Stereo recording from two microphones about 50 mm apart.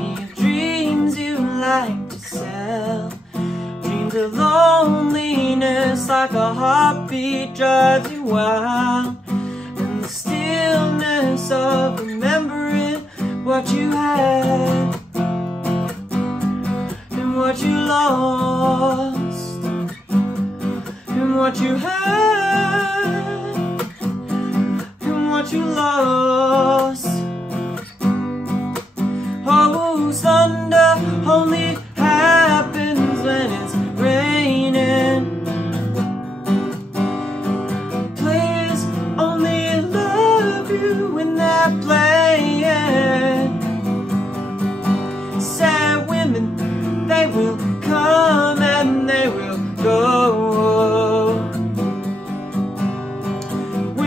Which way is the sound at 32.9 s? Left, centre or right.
Centre.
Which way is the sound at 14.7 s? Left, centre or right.
Centre.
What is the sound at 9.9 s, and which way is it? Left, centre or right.
Music, centre.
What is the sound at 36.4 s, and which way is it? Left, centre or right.
Music, centre.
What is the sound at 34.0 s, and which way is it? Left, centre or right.
Music, centre.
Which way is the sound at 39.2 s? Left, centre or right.
Centre.